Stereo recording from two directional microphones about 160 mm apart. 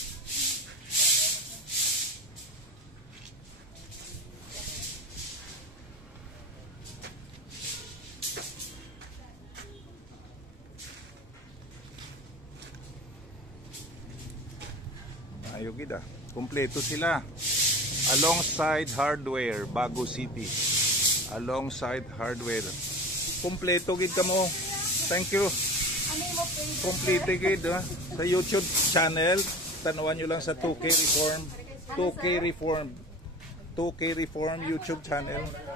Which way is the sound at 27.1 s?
10° left (ahead or behind).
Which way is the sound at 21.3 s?
Centre (ahead or behind).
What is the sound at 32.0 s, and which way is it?
Speech, 30° left (ahead or behind).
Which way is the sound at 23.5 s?
20° left (ahead or behind).